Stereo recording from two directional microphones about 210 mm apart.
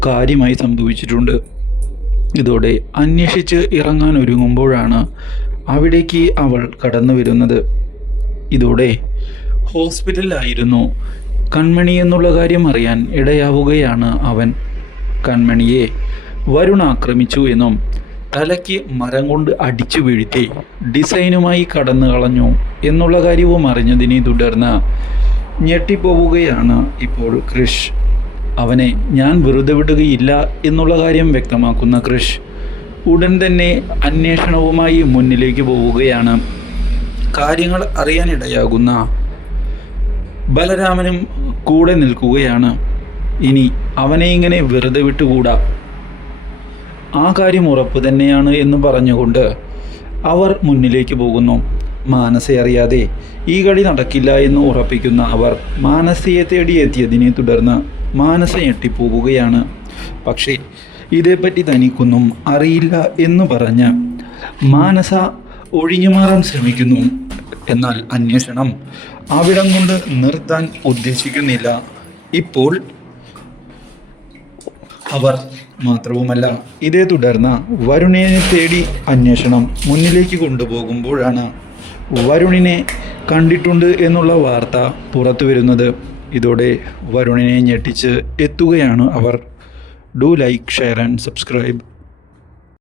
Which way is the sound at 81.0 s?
Centre (ahead or behind).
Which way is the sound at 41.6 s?
40° left (ahead or behind).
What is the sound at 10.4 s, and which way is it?
A man's voice, 40° left (ahead or behind).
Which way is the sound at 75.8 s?
40° left (ahead or behind).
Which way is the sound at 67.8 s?
Centre (ahead or behind).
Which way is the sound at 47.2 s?
40° left (ahead or behind).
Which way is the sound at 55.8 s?
35° left (ahead or behind).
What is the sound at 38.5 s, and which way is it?
A man's voice, 50° left (ahead or behind).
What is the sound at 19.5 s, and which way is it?
A man's voice, 40° left (ahead or behind).